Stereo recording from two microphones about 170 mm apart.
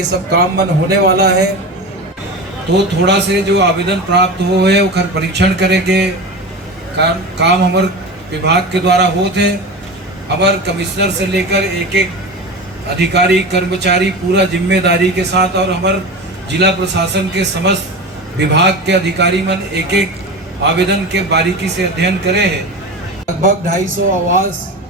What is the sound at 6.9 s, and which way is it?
A man's voice, 90° right.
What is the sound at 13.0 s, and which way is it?
A man's voice, 85° right.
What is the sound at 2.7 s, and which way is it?
A man's voice, 90° right.